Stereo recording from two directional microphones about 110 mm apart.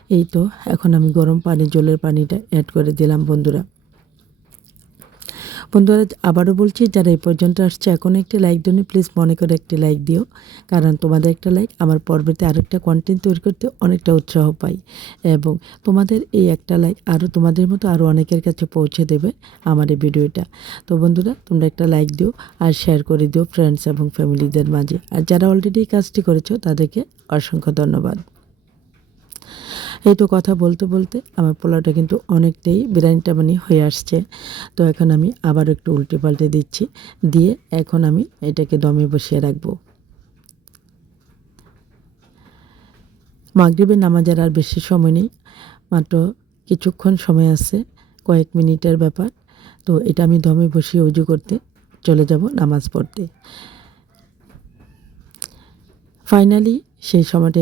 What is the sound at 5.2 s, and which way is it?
A woman's voice, 25° right (ahead or behind).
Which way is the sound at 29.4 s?
45° right (ahead or behind).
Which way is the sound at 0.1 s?
40° right (ahead or behind).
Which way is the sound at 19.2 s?
45° right (ahead or behind).